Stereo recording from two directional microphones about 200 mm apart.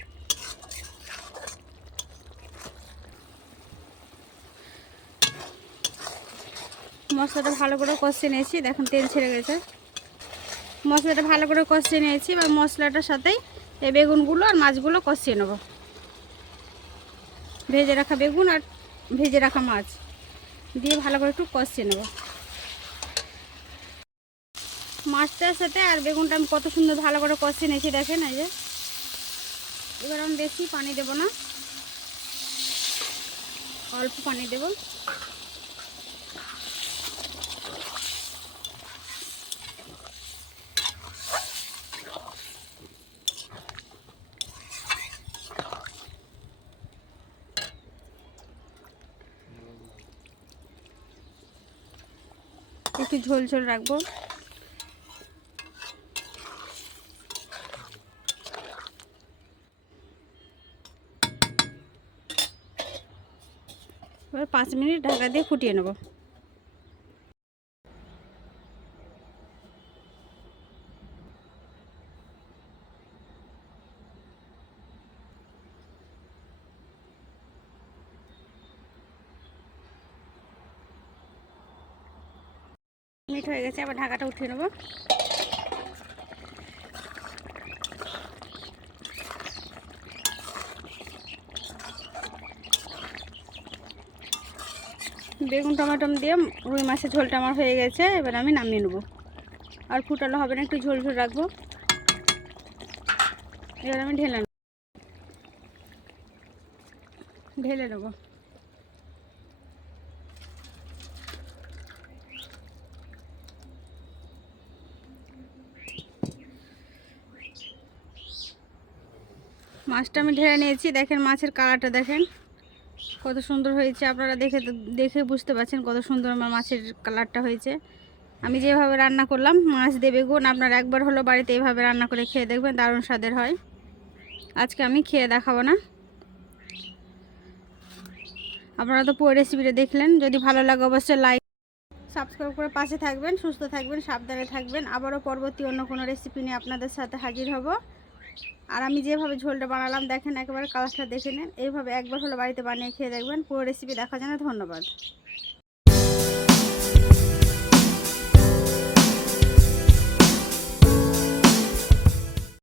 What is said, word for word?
মশলাটা ভালো করে কষিয়ে নিয়েছি, দেখুন তেল ছেড়ে গেছে। মশলাটা ভালো করে কষিয়ে নিয়েছি, এবার মশলাটার সাথেই এই বেগুনগুলো আর মাছগুলো কষিয়ে নেব। ভেজে রাখা বেগুন আর ভেজে রাখা মাছ দিয়ে ভালো করে একটু কষিয়ে নেব। মাছটার সাথে আর বেগুনটা আমি কত সুন্দর ভালো করে কষিয়ে নিয়েছি, দেখেন। এই যে এবার আমি বেশি পানি দেব না, অল্প পানি দেব। একটু ঝোল ঝোল রাখবো। এবার পাঁচ মিনিট ঢাকা দিয়ে ফুটিয়ে নেব। মিনিট হয়ে গেছে, আবার ঢাকাটা উঠিয়ে নেব। বেগুন টমেটো দিয়ে রুই মাছের ঝোলটা আমার হয়ে গেছে, এবার আমি নামিয়ে নেব। আর ফুটানো হবে না, একটু ঝোল ঝোল রাখবো। এবার আমি ঢেলে নেব ঢেলে নেব মাছটা আমি ঢেলে নিয়েছি, দেখেন মাছের কালারটা দেখেন কত সুন্দর হয়েছে। আপনারা দেখে দেখে বুঝতে পারছেন কত সুন্দর আমার মাছের কালারটা হয়েছে। আমি যেভাবে রান্না করলাম মাছ দিয়ে বেগুন, আপনারা একবার হলো বাড়িতে এইভাবে রান্না করে খেয়ে দেখবেন, দারুণ স্বাদের হয়। আজকে আমি খেয়ে দেখাবো না, আপনারা তো পুরো রেসিপিটা দেখলেন। যদি ভালো লাগে অবশ্যই লাইক সাবস্ক্রাইব করে পাশে থাকবেন। সুস্থ থাকবেন, সাবধানে থাকবেন। আবারও পরবর্তী অন্য কোনো রেসিপি নিয়ে আপনাদের সাথে হাজির হব। আর আমি যেভাবে ঝোলটা বানালাম দেখেন, একেবারে কালারটা দেখে নেন। এইভাবে একবার হলো বাড়িতে বানিয়ে খেয়ে দেখবেন। পুরো রেসিপি দেখার জন্য ধন্যবাদ।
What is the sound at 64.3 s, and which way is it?
Speech, 35° right (ahead or behind).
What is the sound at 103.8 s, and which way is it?
Speech, 10° right (ahead or behind).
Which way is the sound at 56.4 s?
10° left (ahead or behind).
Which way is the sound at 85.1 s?
50° right (ahead or behind).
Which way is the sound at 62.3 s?
35° right (ahead or behind).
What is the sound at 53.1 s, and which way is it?
Speech, 45° right (ahead or behind).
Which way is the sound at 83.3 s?
5° right (ahead or behind).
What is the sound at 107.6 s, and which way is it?
Speech, 65° right (ahead or behind).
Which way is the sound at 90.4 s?
10° left (ahead or behind).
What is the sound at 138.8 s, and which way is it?
A woman's voice, 55° right (ahead or behind).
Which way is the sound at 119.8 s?
55° right (ahead or behind).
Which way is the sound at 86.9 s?
Centre (ahead or behind).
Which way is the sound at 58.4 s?
5° left (ahead or behind).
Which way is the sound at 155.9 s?
Centre (ahead or behind).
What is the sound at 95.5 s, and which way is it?
Speech, 5° right (ahead or behind).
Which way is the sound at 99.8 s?
10° right (ahead or behind).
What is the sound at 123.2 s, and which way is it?
A woman's voice, 55° right (ahead or behind).